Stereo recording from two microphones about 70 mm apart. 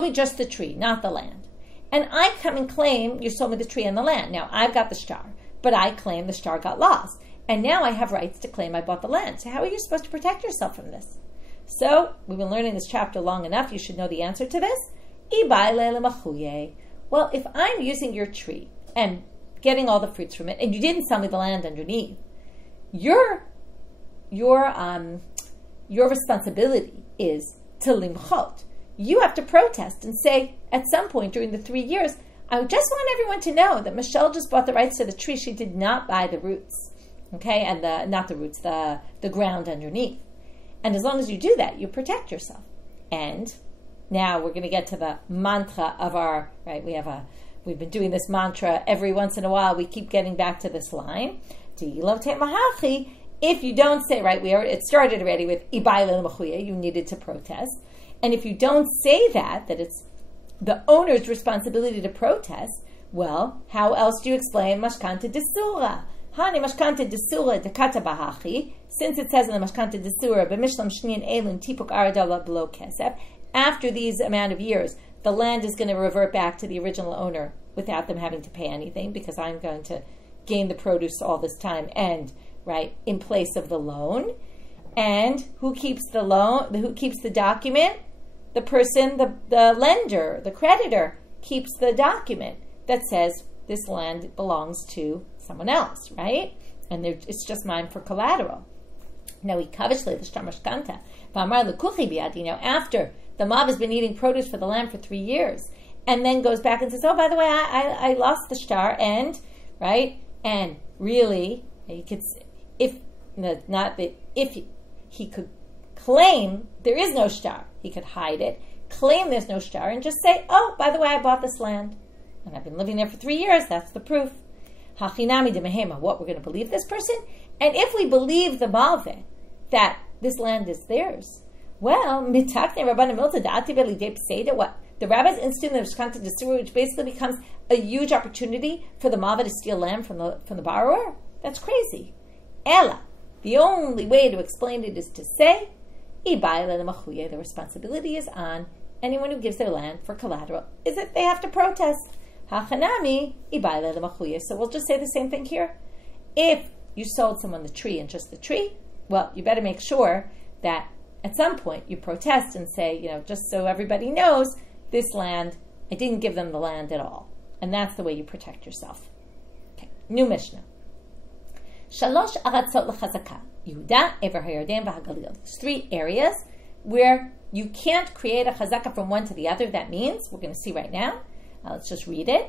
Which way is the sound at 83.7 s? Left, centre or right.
Centre.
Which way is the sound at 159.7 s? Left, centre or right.
Centre.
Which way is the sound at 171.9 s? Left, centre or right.
Centre.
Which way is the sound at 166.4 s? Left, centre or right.
Centre.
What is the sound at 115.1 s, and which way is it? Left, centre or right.
A woman's voice, centre.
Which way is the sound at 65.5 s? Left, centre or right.
Left.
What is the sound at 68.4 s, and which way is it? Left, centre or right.
A woman's voice, centre.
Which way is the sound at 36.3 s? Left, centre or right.
Centre.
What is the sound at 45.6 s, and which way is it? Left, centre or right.
A woman's voice, centre.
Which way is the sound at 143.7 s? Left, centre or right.
Left.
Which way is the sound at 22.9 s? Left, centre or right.
Centre.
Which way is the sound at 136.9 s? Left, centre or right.
Centre.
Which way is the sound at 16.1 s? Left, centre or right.
Centre.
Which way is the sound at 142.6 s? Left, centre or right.
Centre.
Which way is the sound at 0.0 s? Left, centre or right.
Centre.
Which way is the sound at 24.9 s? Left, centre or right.
Centre.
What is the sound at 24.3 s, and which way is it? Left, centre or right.
A woman's voice, centre.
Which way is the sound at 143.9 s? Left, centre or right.
Centre.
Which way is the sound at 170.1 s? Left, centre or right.
Centre.